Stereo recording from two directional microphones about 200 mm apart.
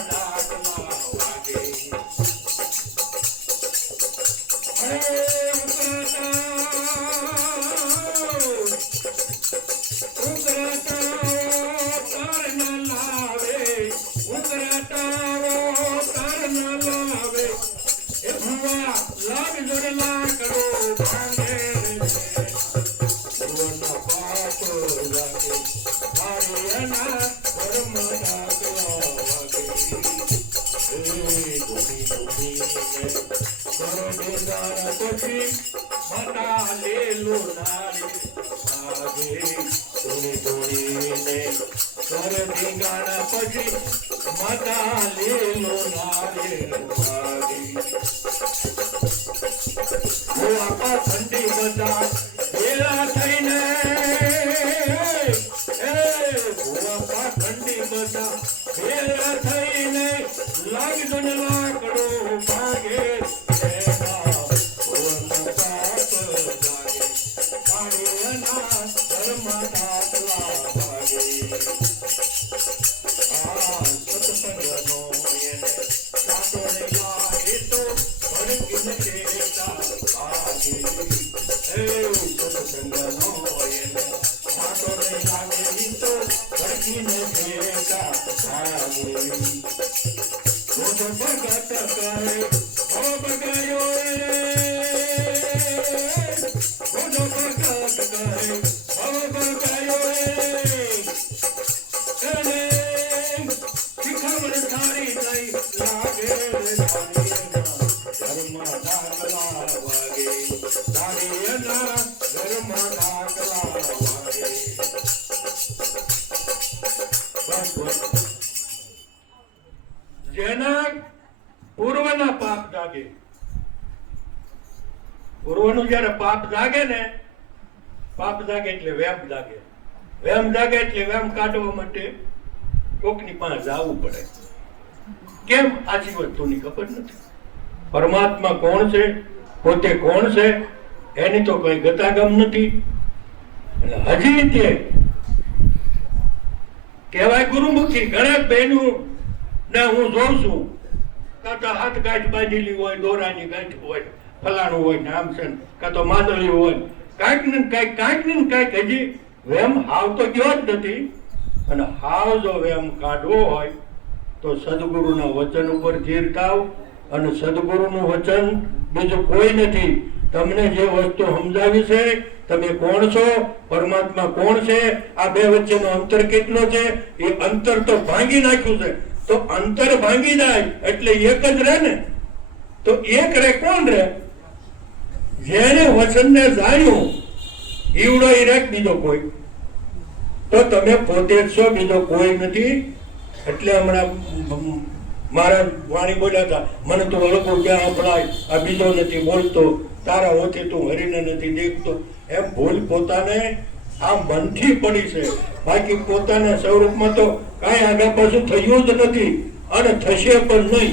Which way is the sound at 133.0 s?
45° right (ahead or behind).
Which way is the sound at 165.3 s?
45° right (ahead or behind).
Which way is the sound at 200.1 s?
45° right (ahead or behind).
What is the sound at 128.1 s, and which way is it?
A man's voice, 45° right (ahead or behind).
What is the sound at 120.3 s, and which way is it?
A man's voice, 45° right (ahead or behind).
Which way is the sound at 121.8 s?
45° right (ahead or behind).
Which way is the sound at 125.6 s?
45° right (ahead or behind).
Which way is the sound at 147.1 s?
45° right (ahead or behind).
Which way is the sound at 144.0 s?
45° right (ahead or behind).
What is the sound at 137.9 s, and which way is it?
A man's voice, 45° right (ahead or behind).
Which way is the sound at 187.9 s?
45° right (ahead or behind).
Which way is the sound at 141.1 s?
45° right (ahead or behind).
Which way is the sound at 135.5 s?
45° right (ahead or behind).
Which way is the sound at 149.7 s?
45° right (ahead or behind).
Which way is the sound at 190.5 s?
45° right (ahead or behind).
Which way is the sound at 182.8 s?
45° right (ahead or behind).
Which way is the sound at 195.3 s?
45° right (ahead or behind).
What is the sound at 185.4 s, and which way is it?
A man's voice, 45° right (ahead or behind).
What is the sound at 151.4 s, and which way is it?
A man's voice, 45° right (ahead or behind).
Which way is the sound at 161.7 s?
45° right (ahead or behind).